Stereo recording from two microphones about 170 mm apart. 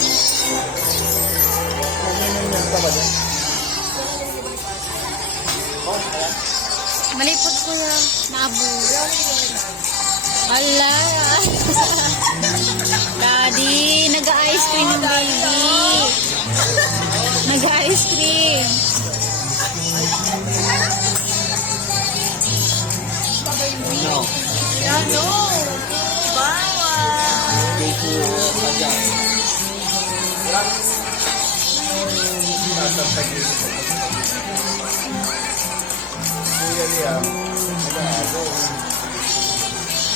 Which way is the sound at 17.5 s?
35° right (ahead or behind).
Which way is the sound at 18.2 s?
30° right (ahead or behind).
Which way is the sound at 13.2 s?
40° right (ahead or behind).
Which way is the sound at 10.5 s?
30° right (ahead or behind).